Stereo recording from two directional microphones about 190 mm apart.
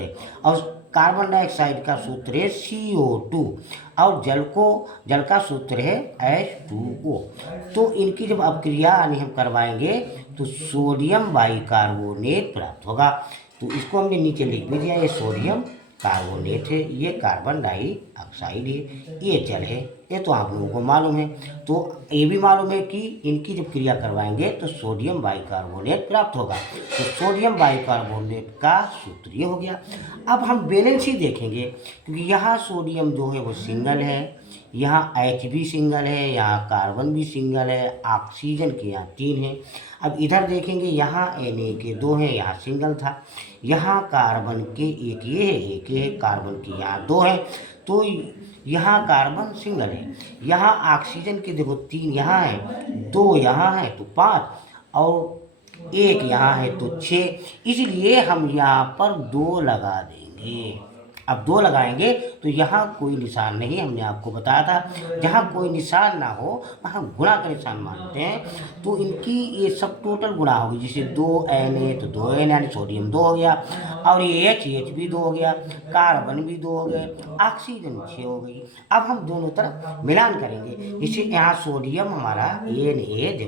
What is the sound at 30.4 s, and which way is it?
Speech, 40° right (ahead or behind).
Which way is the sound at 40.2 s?
50° right (ahead or behind).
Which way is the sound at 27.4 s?
35° right (ahead or behind).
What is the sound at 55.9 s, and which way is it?
A man's voice, 50° right (ahead or behind).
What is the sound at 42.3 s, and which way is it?
A man's voice, 40° right (ahead or behind).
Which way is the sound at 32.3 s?
40° right (ahead or behind).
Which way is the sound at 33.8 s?
40° right (ahead or behind).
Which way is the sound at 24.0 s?
40° right (ahead or behind).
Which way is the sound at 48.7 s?
40° right (ahead or behind).